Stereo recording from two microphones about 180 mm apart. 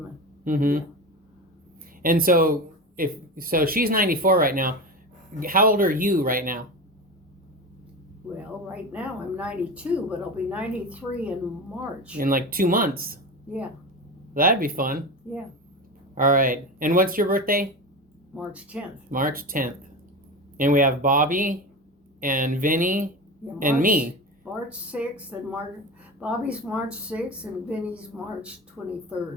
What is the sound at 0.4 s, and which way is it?
Speech, 50° right (ahead or behind).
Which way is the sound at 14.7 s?
50° right (ahead or behind).